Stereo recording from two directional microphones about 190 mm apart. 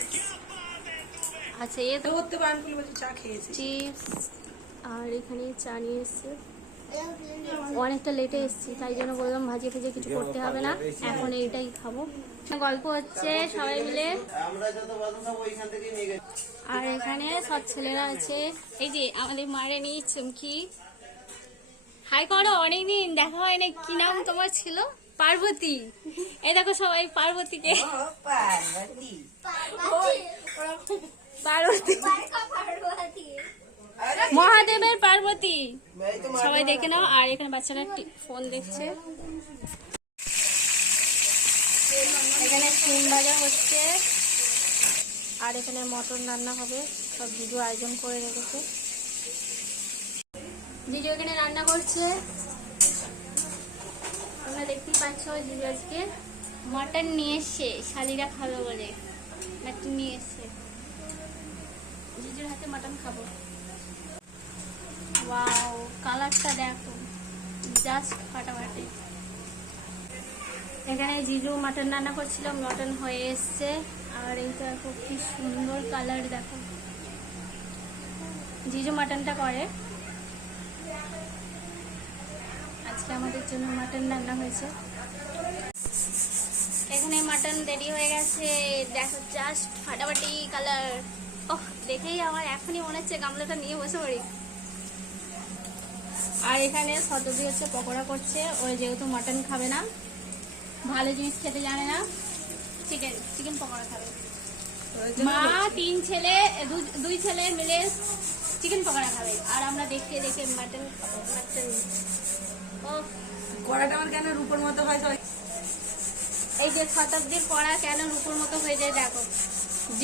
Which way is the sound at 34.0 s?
15° left (ahead or behind).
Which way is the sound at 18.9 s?
30° left (ahead or behind).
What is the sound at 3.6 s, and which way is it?
A woman's voice, 5° left (ahead or behind).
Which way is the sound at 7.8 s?
5° left (ahead or behind).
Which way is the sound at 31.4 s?
10° left (ahead or behind).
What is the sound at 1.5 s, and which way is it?
A woman's voice, centre (ahead or behind).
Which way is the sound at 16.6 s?
15° left (ahead or behind).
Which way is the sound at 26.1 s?
30° left (ahead or behind).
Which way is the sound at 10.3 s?
10° left (ahead or behind).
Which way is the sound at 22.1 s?
30° left (ahead or behind).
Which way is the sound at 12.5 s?
15° left (ahead or behind).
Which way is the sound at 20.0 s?
30° left (ahead or behind).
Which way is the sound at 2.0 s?
50° left (ahead or behind).